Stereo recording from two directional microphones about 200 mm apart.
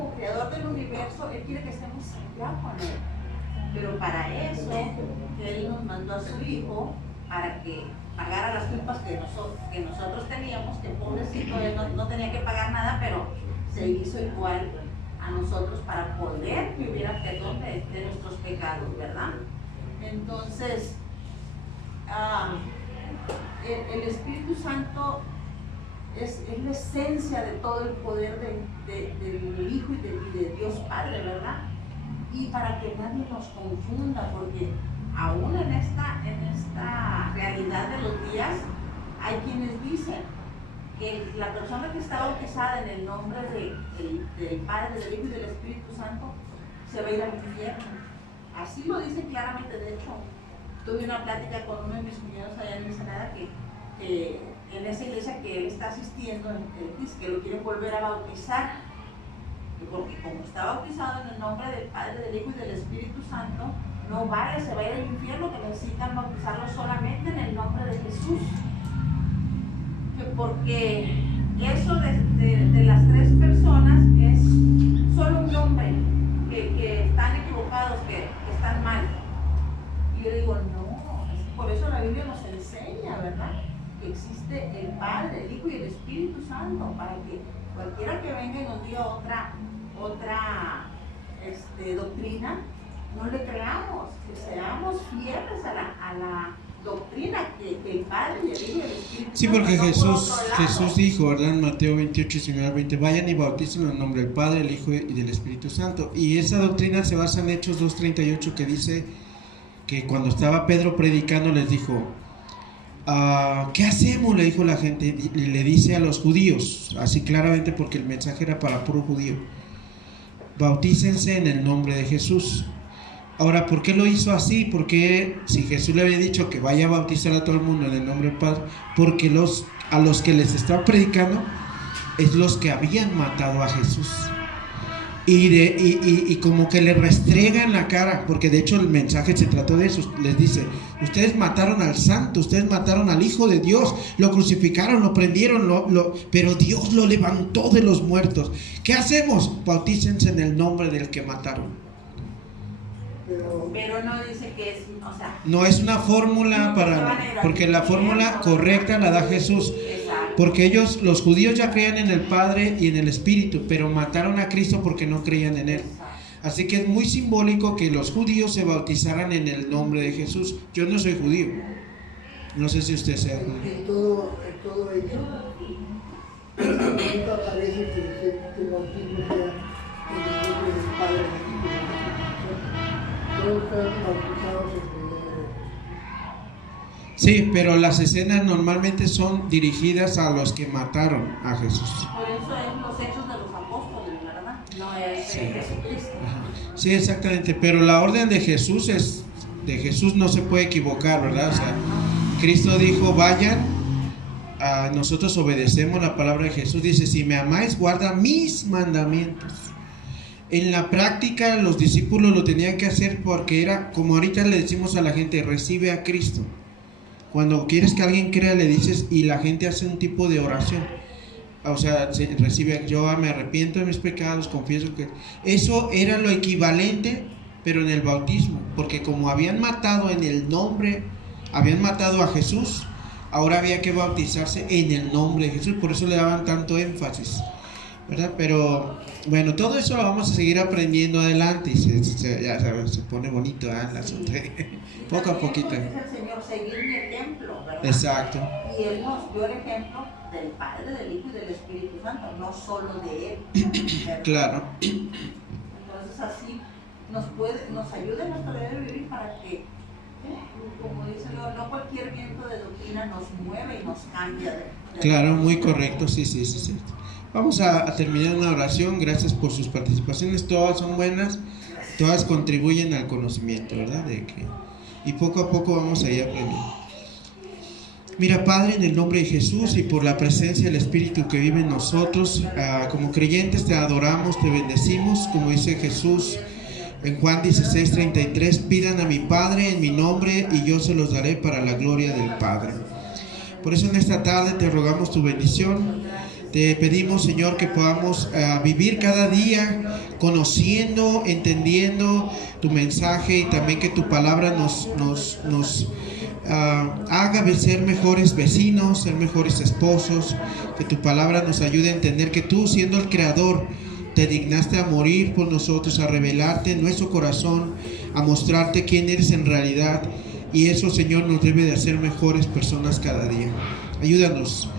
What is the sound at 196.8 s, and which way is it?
A man's voice, 50° right (ahead or behind).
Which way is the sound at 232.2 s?
50° right (ahead or behind).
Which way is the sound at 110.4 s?
50° right (ahead or behind).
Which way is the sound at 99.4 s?
50° right (ahead or behind).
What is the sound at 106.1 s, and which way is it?
Speech, 50° right (ahead or behind).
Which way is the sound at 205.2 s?
50° right (ahead or behind).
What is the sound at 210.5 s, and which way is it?
A man's voice, 50° right (ahead or behind).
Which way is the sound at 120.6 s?
50° right (ahead or behind).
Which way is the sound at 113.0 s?
50° right (ahead or behind).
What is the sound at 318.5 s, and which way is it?
A man's voice, 50° right (ahead or behind).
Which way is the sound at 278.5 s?
50° right (ahead or behind).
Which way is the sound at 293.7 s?
50° right (ahead or behind).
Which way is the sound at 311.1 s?
50° right (ahead or behind).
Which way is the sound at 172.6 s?
50° right (ahead or behind).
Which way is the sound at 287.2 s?
50° right (ahead or behind).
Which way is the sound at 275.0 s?
50° right (ahead or behind).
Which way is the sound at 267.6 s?
50° right (ahead or behind).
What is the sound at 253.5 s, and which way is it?
A man's voice, 50° right (ahead or behind).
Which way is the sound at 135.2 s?
50° right (ahead or behind).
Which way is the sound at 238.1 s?
50° right (ahead or behind).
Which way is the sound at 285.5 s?
50° right (ahead or behind).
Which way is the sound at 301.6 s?
50° right (ahead or behind).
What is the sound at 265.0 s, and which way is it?
A man's voice, 50° right (ahead or behind).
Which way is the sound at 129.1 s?
50° right (ahead or behind).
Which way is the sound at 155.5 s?
50° right (ahead or behind).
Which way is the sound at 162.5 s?
50° right (ahead or behind).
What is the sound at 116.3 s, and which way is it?
A man's voice, 50° right (ahead or behind).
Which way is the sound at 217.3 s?
50° right (ahead or behind).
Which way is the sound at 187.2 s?
50° right (ahead or behind).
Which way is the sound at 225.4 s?
50° right (ahead or behind).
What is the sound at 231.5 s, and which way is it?
A man's voice, 50° right (ahead or behind).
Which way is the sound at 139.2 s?
50° right (ahead or behind).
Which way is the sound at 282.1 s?
50° right (ahead or behind).